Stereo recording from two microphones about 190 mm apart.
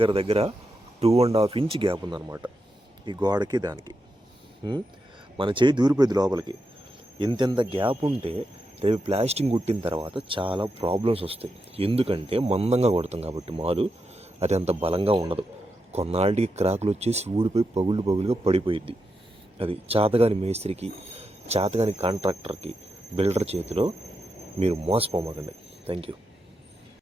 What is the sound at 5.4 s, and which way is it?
Speech, 25° right (ahead or behind).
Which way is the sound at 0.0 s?
30° right (ahead or behind).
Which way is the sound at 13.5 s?
30° right (ahead or behind).